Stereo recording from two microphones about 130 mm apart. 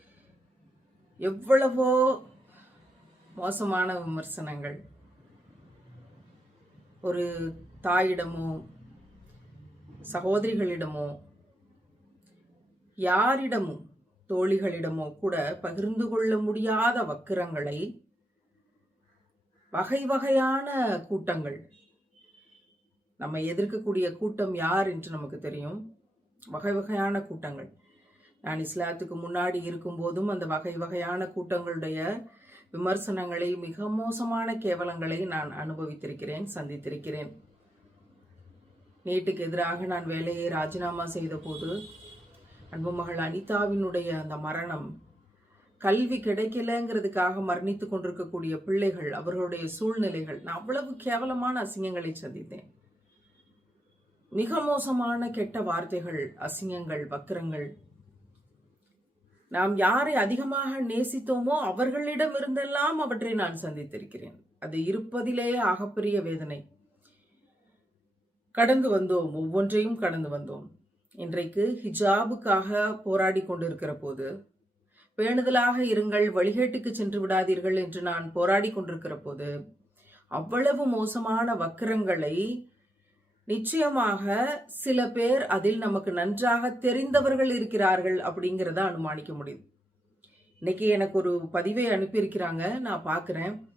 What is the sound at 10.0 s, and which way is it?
Speech, 15° right (ahead or behind).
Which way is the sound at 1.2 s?
15° right (ahead or behind).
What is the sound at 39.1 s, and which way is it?
Speech, 15° right (ahead or behind).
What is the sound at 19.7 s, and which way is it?
Speech, 15° right (ahead or behind).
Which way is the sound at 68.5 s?
15° right (ahead or behind).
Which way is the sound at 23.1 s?
20° right (ahead or behind).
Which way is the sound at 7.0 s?
15° right (ahead or behind).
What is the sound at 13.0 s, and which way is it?
Speech, 15° right (ahead or behind).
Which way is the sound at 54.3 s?
15° right (ahead or behind).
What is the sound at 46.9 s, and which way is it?
A woman's voice, 15° right (ahead or behind).